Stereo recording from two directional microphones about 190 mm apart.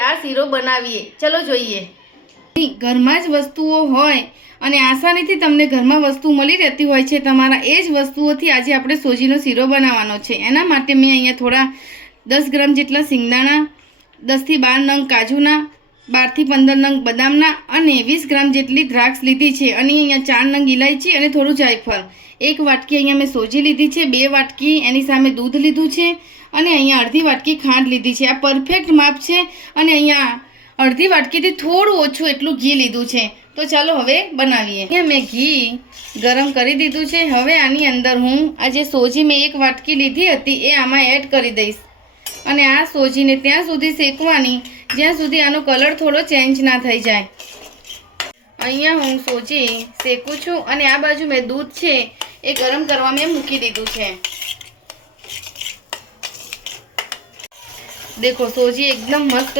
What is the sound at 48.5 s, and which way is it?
A child's voice, 55° right (ahead or behind).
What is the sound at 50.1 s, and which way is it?
A woman's voice, 50° right (ahead or behind).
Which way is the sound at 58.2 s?
45° right (ahead or behind).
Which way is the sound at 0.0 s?
10° left (ahead or behind).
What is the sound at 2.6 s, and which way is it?
A woman's voice, 50° right (ahead or behind).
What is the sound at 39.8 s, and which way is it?
A woman's voice, 55° right (ahead or behind).